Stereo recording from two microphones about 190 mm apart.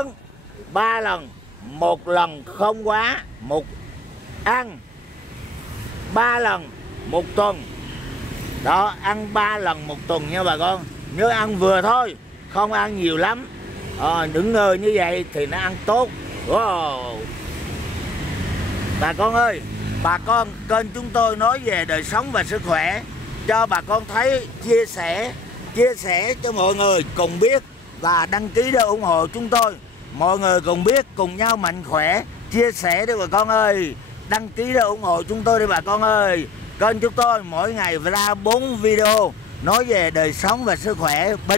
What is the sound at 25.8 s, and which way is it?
Speech, 20° left (ahead or behind).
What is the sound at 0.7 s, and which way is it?
Speech, 5° right (ahead or behind).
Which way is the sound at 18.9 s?
5° right (ahead or behind).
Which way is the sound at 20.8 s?
10° left (ahead or behind).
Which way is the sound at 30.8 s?
30° left (ahead or behind).